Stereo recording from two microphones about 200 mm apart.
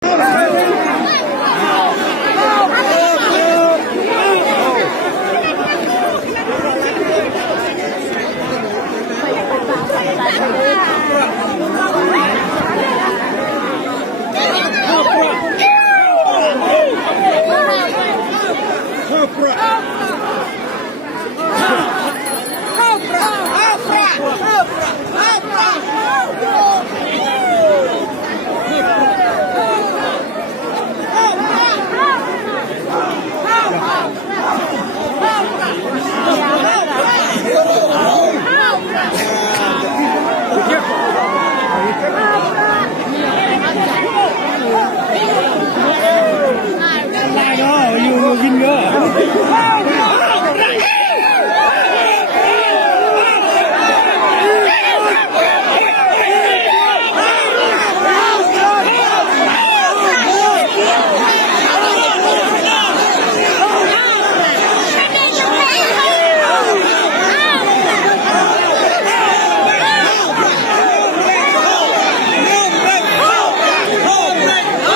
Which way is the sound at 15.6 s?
55° left (ahead or behind).